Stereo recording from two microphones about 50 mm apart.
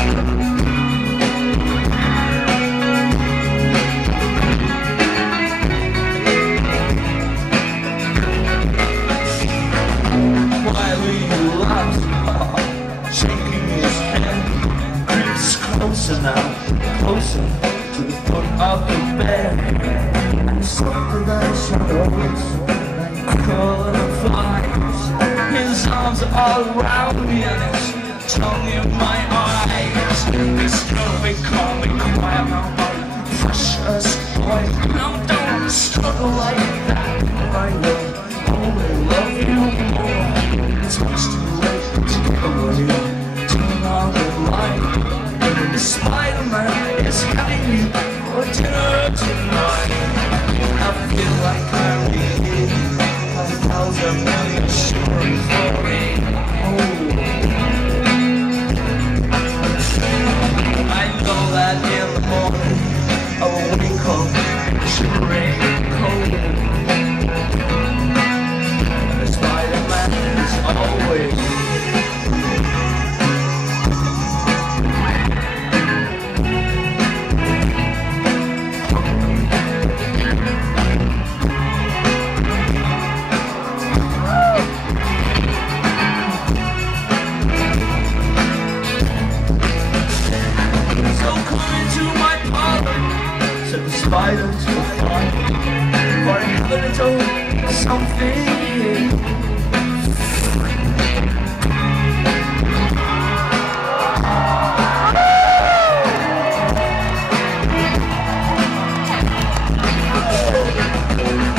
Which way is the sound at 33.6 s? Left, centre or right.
Centre.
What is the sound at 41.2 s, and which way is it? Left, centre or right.
Music, centre.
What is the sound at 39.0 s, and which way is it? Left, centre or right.
Music, centre.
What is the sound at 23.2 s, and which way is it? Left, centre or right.
Music, centre.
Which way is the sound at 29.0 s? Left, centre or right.
Centre.